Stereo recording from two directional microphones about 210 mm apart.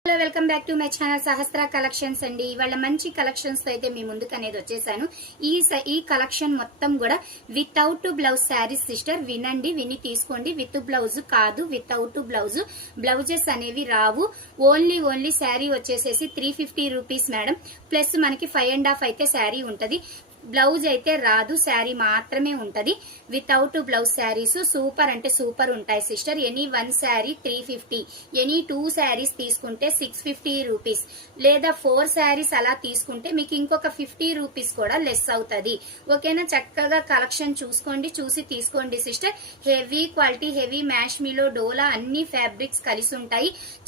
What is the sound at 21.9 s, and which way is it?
A woman's voice, 45° right (ahead or behind).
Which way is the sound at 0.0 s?
45° right (ahead or behind).